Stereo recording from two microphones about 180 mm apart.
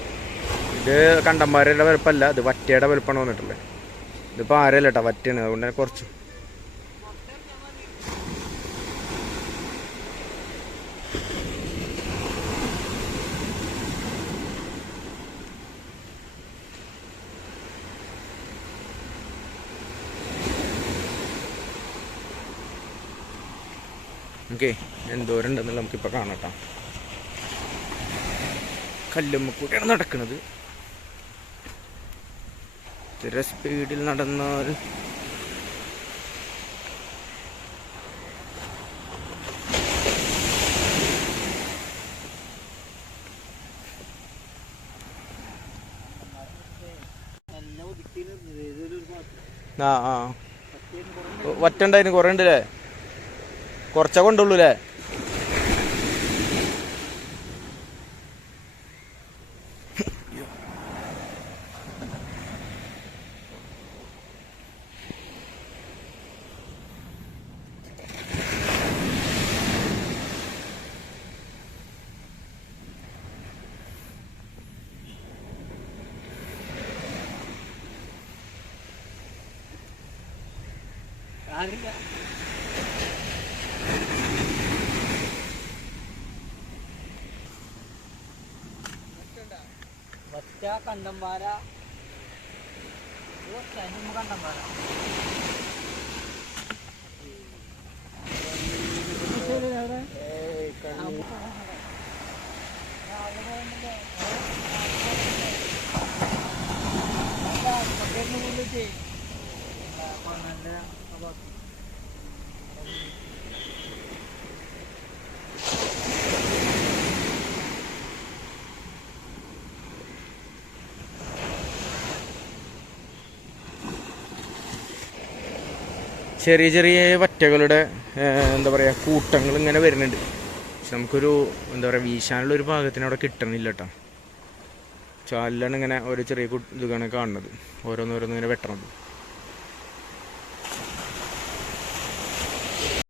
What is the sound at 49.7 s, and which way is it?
Speech, 5° right (ahead or behind).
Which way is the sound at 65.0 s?
55° right (ahead or behind).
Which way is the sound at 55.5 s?
65° right (ahead or behind).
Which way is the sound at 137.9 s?
5° left (ahead or behind).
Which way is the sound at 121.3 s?
50° right (ahead or behind).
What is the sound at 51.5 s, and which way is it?
Speech, 5° right (ahead or behind).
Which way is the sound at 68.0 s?
75° right (ahead or behind).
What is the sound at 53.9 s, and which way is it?
Speech, 5° right (ahead or behind).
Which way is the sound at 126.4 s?
10° right (ahead or behind).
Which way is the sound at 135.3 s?
Centre (ahead or behind).